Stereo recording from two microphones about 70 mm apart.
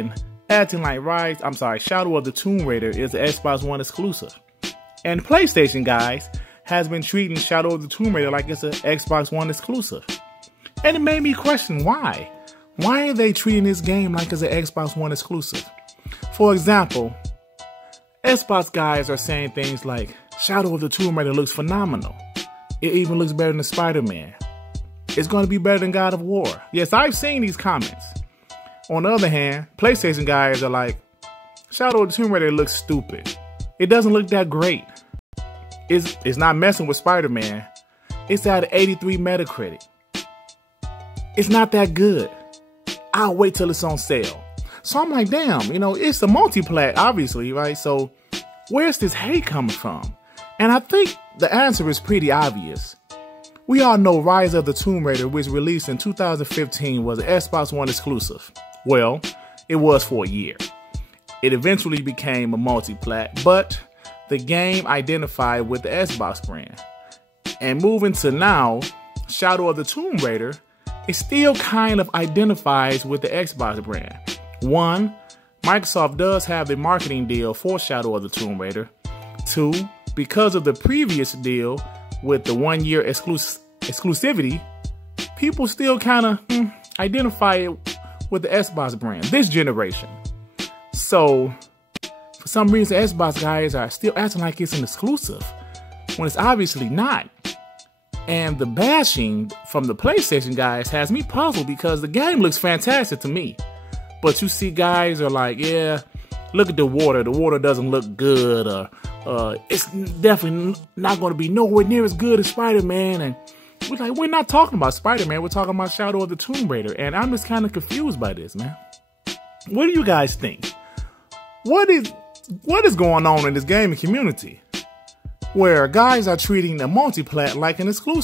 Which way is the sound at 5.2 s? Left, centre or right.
Left.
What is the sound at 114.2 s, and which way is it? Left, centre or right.
Speech, left.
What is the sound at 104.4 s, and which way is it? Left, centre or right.
Speech, left.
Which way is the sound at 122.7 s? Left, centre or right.
Left.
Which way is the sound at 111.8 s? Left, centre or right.
Left.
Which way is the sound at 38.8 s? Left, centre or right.
Left.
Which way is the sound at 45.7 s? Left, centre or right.
Left.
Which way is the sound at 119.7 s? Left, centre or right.
Left.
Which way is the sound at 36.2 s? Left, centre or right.
Left.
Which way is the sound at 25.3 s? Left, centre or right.
Left.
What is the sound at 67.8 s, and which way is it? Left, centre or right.
Speech, left.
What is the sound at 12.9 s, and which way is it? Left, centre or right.
Speech, left.